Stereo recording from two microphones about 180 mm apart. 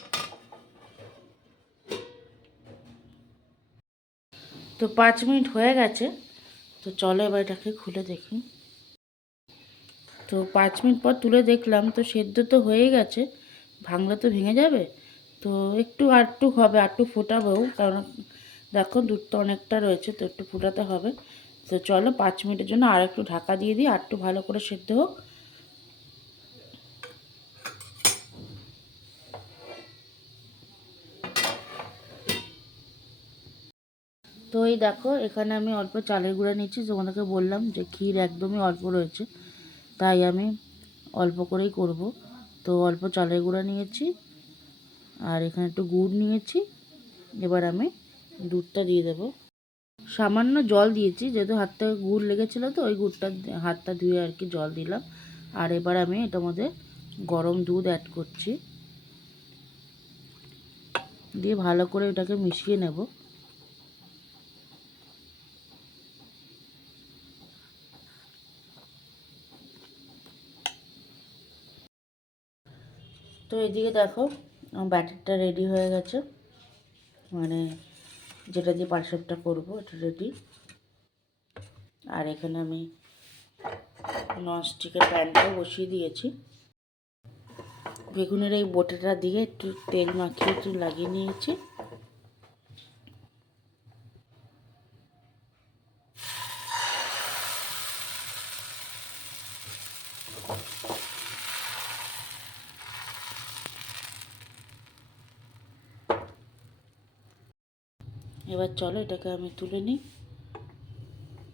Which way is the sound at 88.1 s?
25° left (ahead or behind).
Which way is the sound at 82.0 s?
25° left (ahead or behind).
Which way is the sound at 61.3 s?
15° left (ahead or behind).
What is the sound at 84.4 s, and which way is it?
Speech, 30° left (ahead or behind).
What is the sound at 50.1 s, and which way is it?
A woman's voice, 10° left (ahead or behind).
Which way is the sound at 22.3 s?
35° left (ahead or behind).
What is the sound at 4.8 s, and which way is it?
Speech, 5° right (ahead or behind).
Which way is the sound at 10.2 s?
45° left (ahead or behind).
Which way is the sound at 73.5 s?
25° left (ahead or behind).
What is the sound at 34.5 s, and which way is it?
Speech, centre (ahead or behind).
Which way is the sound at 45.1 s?
20° left (ahead or behind).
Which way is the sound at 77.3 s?
20° left (ahead or behind).